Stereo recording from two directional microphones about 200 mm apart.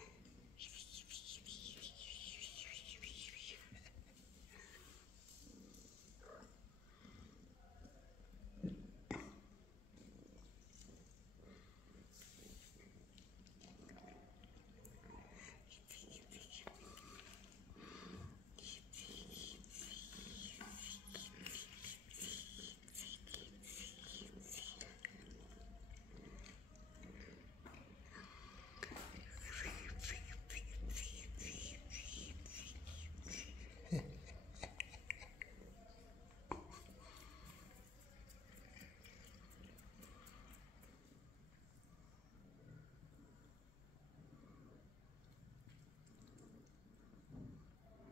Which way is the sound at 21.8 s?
10° right (ahead or behind).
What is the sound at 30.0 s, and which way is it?
Music, 5° right (ahead or behind).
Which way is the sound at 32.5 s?
5° right (ahead or behind).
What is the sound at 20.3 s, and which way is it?
Music, 10° right (ahead or behind).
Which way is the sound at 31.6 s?
5° right (ahead or behind).